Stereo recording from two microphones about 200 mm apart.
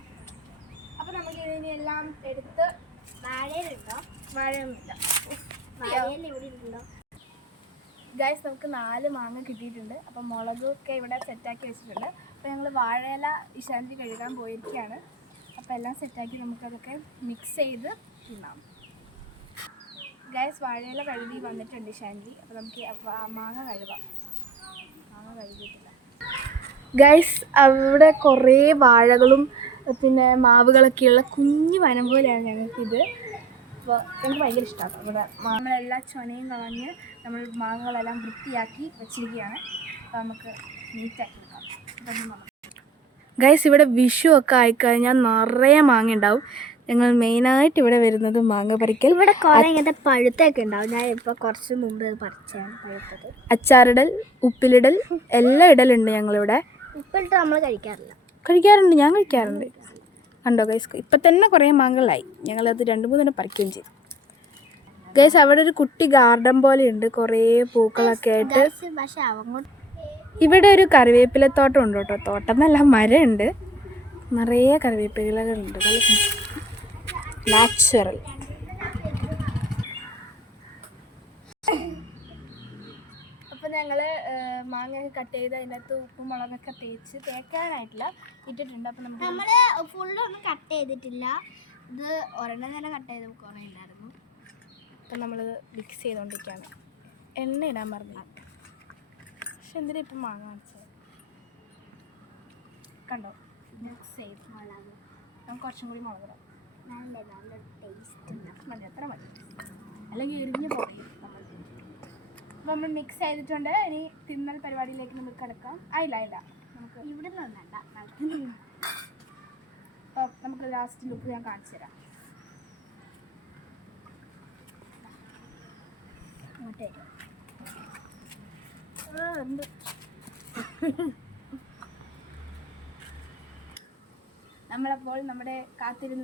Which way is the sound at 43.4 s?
5° right (ahead or behind).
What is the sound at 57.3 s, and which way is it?
A woman's voice, 15° right (ahead or behind).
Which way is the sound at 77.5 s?
15° left (ahead or behind).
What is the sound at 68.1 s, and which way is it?
A woman's voice, 10° left (ahead or behind).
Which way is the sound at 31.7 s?
50° right (ahead or behind).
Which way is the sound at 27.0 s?
10° right (ahead or behind).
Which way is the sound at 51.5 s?
25° right (ahead or behind).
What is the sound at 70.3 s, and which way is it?
A woman's voice, 10° left (ahead or behind).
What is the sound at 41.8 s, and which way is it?
Chicken, 20° right (ahead or behind).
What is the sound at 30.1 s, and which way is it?
Speech, 30° right (ahead or behind).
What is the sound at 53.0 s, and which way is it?
A woman's voice, 10° left (ahead or behind).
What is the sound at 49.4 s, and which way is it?
Speech, 40° left (ahead or behind).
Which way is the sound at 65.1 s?
20° left (ahead or behind).